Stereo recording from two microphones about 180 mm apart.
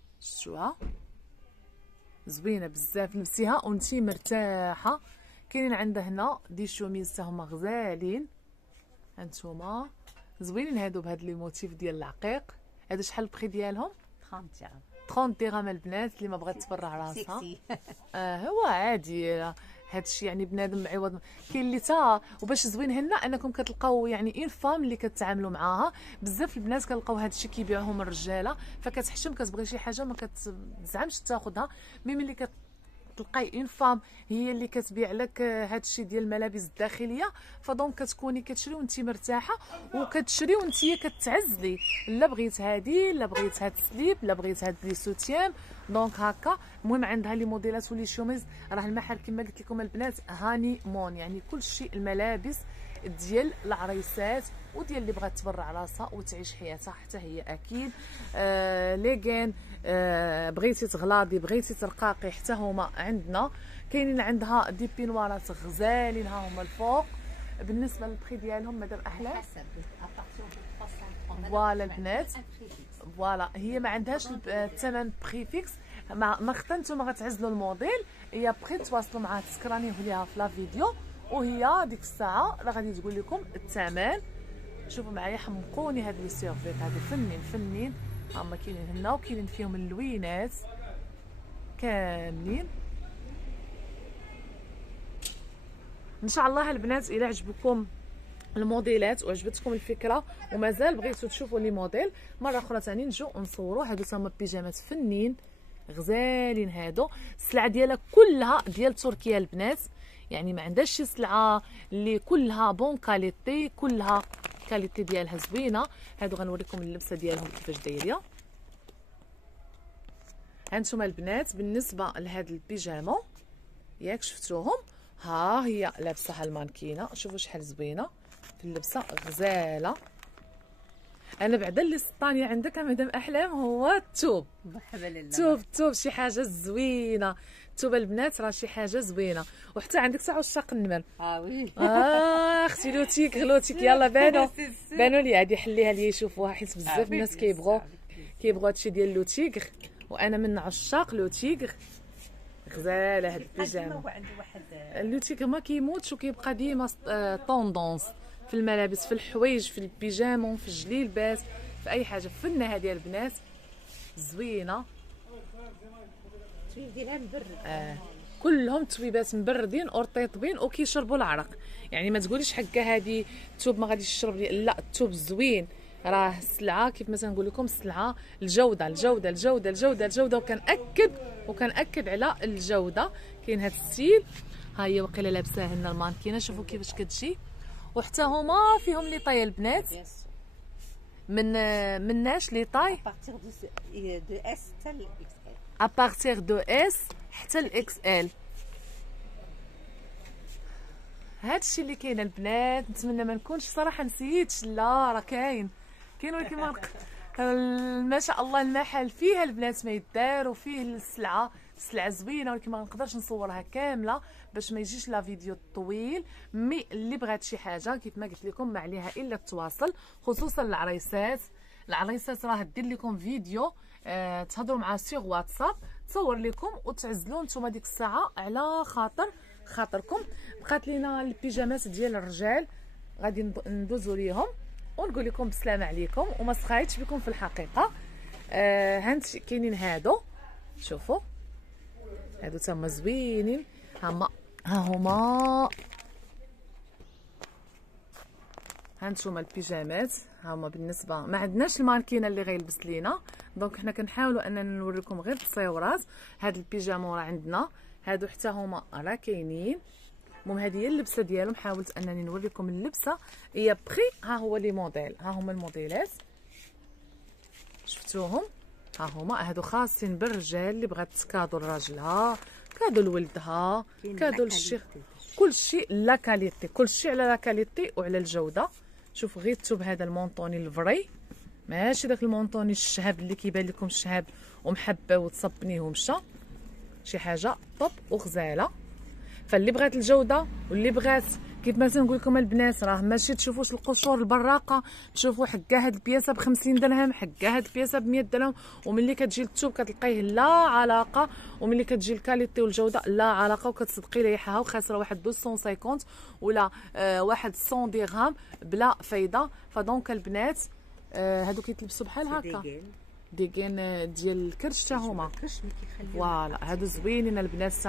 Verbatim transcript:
شفتوها زوينه بزاف نفسيها وانتي مرتاحه. كاينين عندها هنا دي شوميز حتى هما غزالين هانتوما زوينين هادو بهاد لي موتيف ديال العقيق. هادو شحال البخي ديالهم؟ ثلاثين درهم. ثلاثين درهم البنات اللي ما بغات تفرع راسها. اه هو عادي هادشي يعني بنادم عوض. كاين اللي تا وباش زوين هنا انكم كتلقاو يعني اون فام اللي كتعاملوا معاها. بزاف البنات كنلقاو هادشي كيبيعوهم الرجاله فكتحشم كتبغي شي حاجه ما كتزعمش تاخذها. مي ملي كتلقاي اون فام هي اللي كتبيع لك هادشي ديال الملابس الداخليه فدونك كتكوني كتشري وانتي مرتاحه وكتشري وانتي كتعزلي. لا بغيت هادي لا بغيت هاد السليب لا بغيت هاد لي سوتيان دونك هكا. المهم عندها لي موديلات ولي شوميز. راه المحل كما قلت لكم البنات هاني مون يعني كلشي الملابس ديال العريسات وديال اللي بغات تبرع راسها وتعيش حياتها حتى هي اكيد. آه ليغين آه بغيتي تغلاضي بغيتي ترقاقي حتى هما عندنا. كاينين عندها دي بينوارات غزالين ها هما الفوق. بالنسبه للبخي ديالهم مدام احلام فوالا البنات فوالا هي ما عندهاش الثمن بخي فيكس. ما خطا نتوما غتعزلوا الموديل هي بخي تواصلوا معها تسكرانيوه ليها في لا فيديو وهي ديك الساعه راه غادي تقول لكم الثمن. شوفوا معايا حمقوني هاد لي سيرفيت هادو فنين فنين هما كاينين هنا وكاينين فيهم اللوينات كاملين. ان شاء الله البنات الى عجبكم الموديلات وعجبتكم الفكره ومازال بغيتوا تشوفوا لي موديل مره اخرى ثاني نجيو ونصوروا. هادو تما بيجامات فنين غزالين. هادو السلعه ديالها كلها ديال تركيا البنات يعني ما عندهاش شي سلعه اللي كلها بون كاليتي كلها كاليتي ديالها زوينه. هادو غنوريكم اللبسه ديالهم كيفاش دايره. هانتوما البنات بالنسبه لهاد البيجامه ياك شفتوهم ها هي لابسه المانكينه. شوفوا شحال زوينه في اللبسه غزاله. انا بعدا اللي سطانيه عندك مدام احلام هو الثوب. مرحبا لله. الثوب الثوب شي حاجه زوينه. الثوب البنات راه شي حاجه زوينه وحتى عندك تاع عشاق النمر. اه وي اه اختي لوتيك غلوتيك يلا بانوا بانوا لي غادي حليها لي يشوفوها حيت بزاف الناس كيبغوا كيبغوا هادشي ديال لو تيغ وانا من عشاق لو تيغ. غزاله هاد البيجامه. لو تيغ ما كيموتش وكيبقى ديما طوندونس في الملابس في الحوايج في البيجامون في الجليلبات في اي حاجه. فنه هذه البنات زوينه. التويب ديالها مبرد. اه كلهم تويبات مبردين ورطيطبين وكيشربوا العرق. يعني ما تقوليش حكا هذه الثوب ما غاديش يشرب لي، لا الثوب زوين، راه السلعه كيف ما تنقول لكم السلعه الجوده الجوده الجوده الجوده الجوده وكنأكد وكنأكد على الجوده. كاين هذا الستيل ها هي وقيله لابساه لنا المانكينه، شوفوا كيفاش كتجي، وحتى هما فيهم لي طاي البنات من مناش لي طاي ابارتيغ دو اس حتى الاكس ال، ابارتيغ دو اس حتى الاكس ال. هادشي اللي كاين البنات. نتمنى ما نكونش صراحه نسيتش، لا راه كاين كاين ولكن ما شاء الله المحل فيها البنات ما يدار وفيه السلعه السلعه زوينه، ولكن ما نقدرش نصورها كامله باش ما يجيش لا فيديو طويل. مي اللي بغات شي حاجه كيف ما قلت لكم ما عليها الا تواصل، خصوصا العريسات. العريسات راه دير لكم فيديو آه تهضروا مع سيغ واتساب، تصور لكم وتعزلوا نتوما ديك الساعه على خاطر خاطركم. بقات لينا البيجامات ديال الرجال غادي ندوزو ليهم ونقول لكم بسلامه عليكم وما سخايتش بكم في الحقيقه. آه هانت كاينين هادو، شوفوا هادو تما زوينين، هما ها هما هانتوما البيجامات ها هما. بالنسبه ما عندناش المانكينه اللي غيلبس لينا، دونك حنا كنحاولوا اننا نوريكم غير التصاورات. هاد البيجامه راه عندنا هادو حتى هما راه كاينين. المهم هذه هي اللبسه ديالهم، حاولت انني نوريكم اللبسه هي بخي. ها هو لي موديل، ها هما الموديلات شفتوهم، ها هما هادو خاصين بالرجال اللي بغات كادو لراجلها، كادو لولدها، كادو للشيخ، كلشي لا كاليتي، كلشي على لا كاليتي وعلى الجوده. شوفوا غير الثوب هذا المونطوني الفري، ماشي داك المونطوني الشهاب اللي كيبان لكم شهاب ومحبه وتصبنيه ومشى، شي حاجه طب وغزاله. فاللي بغات الجوده واللي بغات كيف ما تنقول لكم البنات راه ماشي تشوفوش القشور البراقه، تشوفوا حكا هاد البياسه ب خمسين درهم، حكا هاد البياسه ب مية درهم، وملي كتجي الثوب كتلقايه لا علاقه، وملي كتجي الكاليتي والجوده لا علاقه، وكتصدقي ليحها وخاسره واحد مئتين وخمسين ولا آه واحد مية درهم بلا فايده. فدونك البنات آه هادو كيتلبسوا بحال هكا ديكين ديال الكرش حتى هما، فوالا هادو زوينين البنات.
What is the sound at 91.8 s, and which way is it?
Speech, 10° left (ahead or behind).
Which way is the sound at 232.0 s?
15° left (ahead or behind).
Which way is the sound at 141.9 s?
Centre (ahead or behind).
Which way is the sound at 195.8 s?
15° left (ahead or behind).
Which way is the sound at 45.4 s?
Centre (ahead or behind).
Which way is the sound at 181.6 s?
Centre (ahead or behind).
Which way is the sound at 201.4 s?
5° left (ahead or behind).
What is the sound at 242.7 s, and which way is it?
A woman's voice, 20° left (ahead or behind).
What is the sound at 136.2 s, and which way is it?
Speech, 5° right (ahead or behind).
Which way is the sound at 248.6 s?
20° left (ahead or behind).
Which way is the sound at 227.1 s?
25° left (ahead or behind).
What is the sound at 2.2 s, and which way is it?
A woman's voice, 10° left (ahead or behind).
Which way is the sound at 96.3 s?
5° left (ahead or behind).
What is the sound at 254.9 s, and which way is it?
Speech, 25° left (ahead or behind).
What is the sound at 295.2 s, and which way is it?
Speech, 25° left (ahead or behind).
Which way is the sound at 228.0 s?
25° left (ahead or behind).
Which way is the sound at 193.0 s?
40° right (ahead or behind).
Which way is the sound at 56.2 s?
25° left (ahead or behind).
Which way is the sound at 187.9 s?
15° left (ahead or behind).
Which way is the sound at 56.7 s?
5° left (ahead or behind).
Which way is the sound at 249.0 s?
10° left (ahead or behind).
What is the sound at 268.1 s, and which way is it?
A woman's voice, 10° left (ahead or behind).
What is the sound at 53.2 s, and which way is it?
Speech, centre (ahead or behind).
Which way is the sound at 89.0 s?
5° left (ahead or behind).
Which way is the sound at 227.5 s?
10° left (ahead or behind).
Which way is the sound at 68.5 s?
15° right (ahead or behind).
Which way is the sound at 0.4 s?
5° left (ahead or behind).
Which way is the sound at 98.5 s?
Centre (ahead or behind).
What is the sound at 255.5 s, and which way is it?
A woman's voice, 10° left (ahead or behind).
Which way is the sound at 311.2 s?
20° left (ahead or behind).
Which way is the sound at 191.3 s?
15° left (ahead or behind).